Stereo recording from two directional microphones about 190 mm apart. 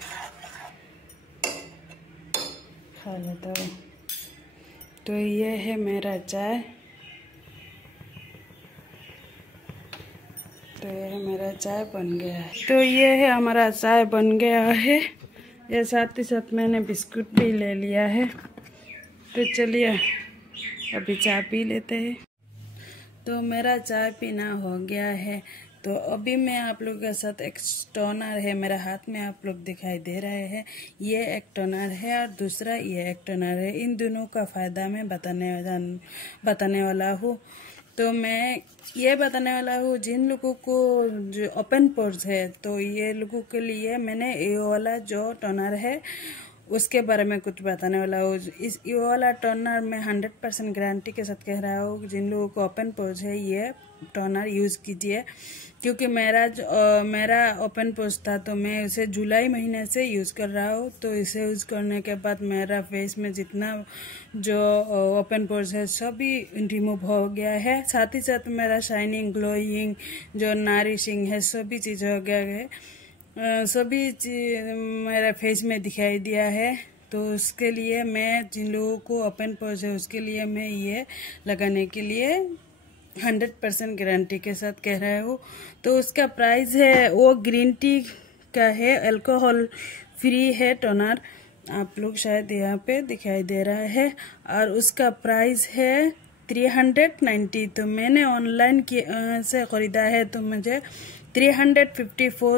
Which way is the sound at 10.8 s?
Centre (ahead or behind).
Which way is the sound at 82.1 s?
45° left (ahead or behind).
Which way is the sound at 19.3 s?
Centre (ahead or behind).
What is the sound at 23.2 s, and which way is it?
Speech, 55° left (ahead or behind).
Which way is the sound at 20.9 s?
Centre (ahead or behind).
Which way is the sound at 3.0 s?
20° left (ahead or behind).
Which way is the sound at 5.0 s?
Centre (ahead or behind).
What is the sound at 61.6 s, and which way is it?
Music, 45° left (ahead or behind).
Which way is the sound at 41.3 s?
50° left (ahead or behind).